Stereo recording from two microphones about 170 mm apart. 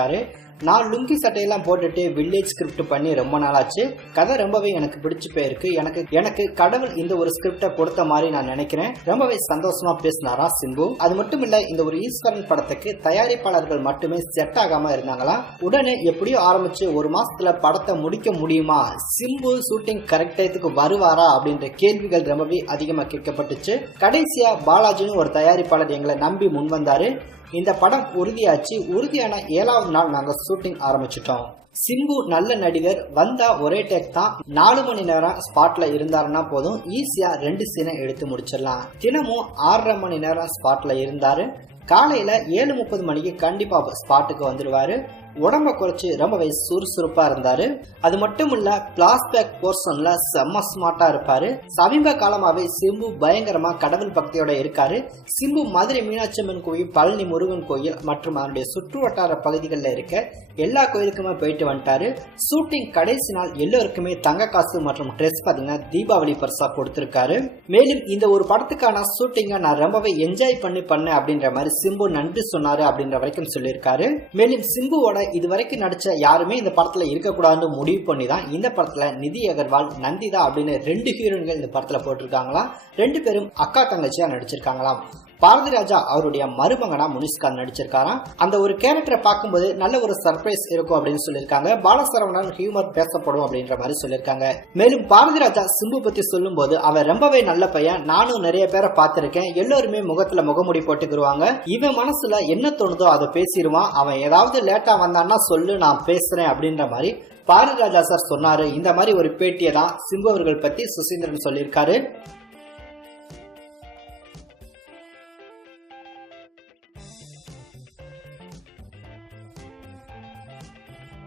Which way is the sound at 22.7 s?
30° left (ahead or behind).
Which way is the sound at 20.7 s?
30° left (ahead or behind).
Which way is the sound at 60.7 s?
35° left (ahead or behind).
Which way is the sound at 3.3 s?
30° left (ahead or behind).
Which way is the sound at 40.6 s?
35° left (ahead or behind).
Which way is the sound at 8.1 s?
35° left (ahead or behind).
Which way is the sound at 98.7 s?
30° left (ahead or behind).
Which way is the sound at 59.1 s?
30° left (ahead or behind).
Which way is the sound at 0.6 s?
30° left (ahead or behind).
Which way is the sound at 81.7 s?
35° left (ahead or behind).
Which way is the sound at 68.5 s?
35° left (ahead or behind).